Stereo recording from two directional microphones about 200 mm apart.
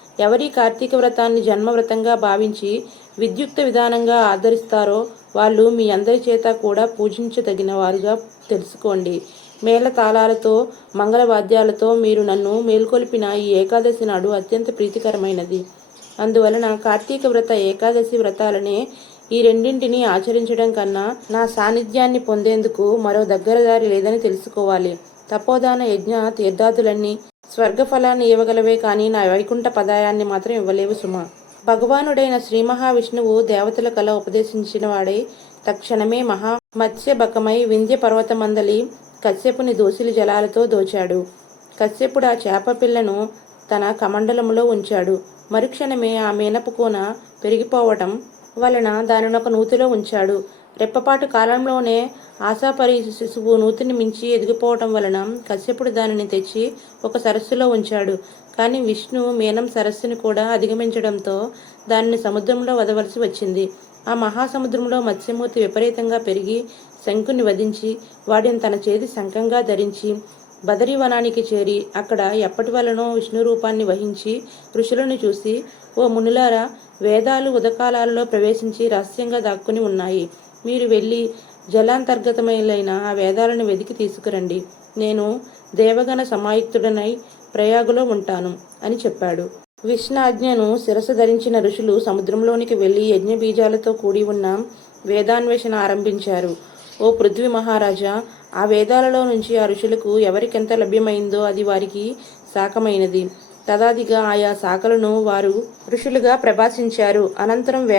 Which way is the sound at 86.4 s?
20° left (ahead or behind).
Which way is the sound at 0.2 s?
25° left (ahead or behind).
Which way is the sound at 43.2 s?
20° left (ahead or behind).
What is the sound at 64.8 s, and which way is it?
A woman's voice, 20° left (ahead or behind).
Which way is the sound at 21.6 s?
25° left (ahead or behind).